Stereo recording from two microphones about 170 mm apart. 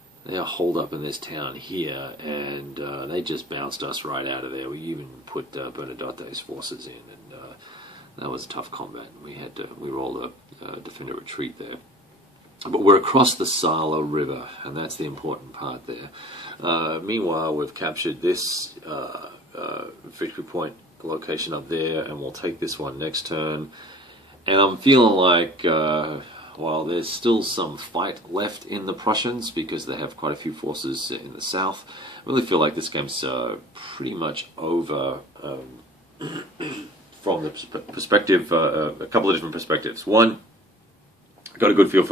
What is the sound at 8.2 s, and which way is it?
Speech, 30° right (ahead or behind).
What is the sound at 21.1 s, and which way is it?
Speech, 20° right (ahead or behind).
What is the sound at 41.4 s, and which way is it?
Speech, 10° right (ahead or behind).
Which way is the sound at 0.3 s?
25° right (ahead or behind).